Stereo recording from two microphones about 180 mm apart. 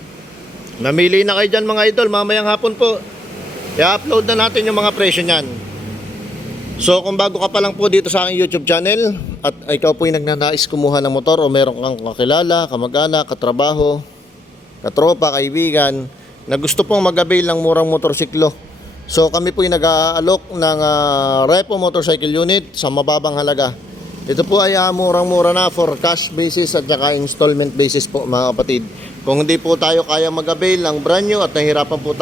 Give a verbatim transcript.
Namili na kayo dyan mga idol, mamayang hapon po. I-upload na natin yung mga presyo nyan. So kung bago ka pa lang po dito sa aking YouTube channel at ikaw po yung nagnanais kumuha ng motor o meron kang kakilala, kamag-anak, katrabaho, katropa, kaibigan na gusto pong mag-avail ng murang motorsiklo. So kami po yung nag-aalok ng uh, repo motorcycle unit sa mababang halaga. Ito po ay uh, murang-mura na for cash basis at saka installment basis po mga kapatid. Kung hindi po tayo kaya mag-avail ng brand new at nahirapan po tayo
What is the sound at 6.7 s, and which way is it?
A man's voice, centre (ahead or behind).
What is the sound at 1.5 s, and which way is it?
Speech, centre (ahead or behind).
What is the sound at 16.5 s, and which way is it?
A man's voice, 5° left (ahead or behind).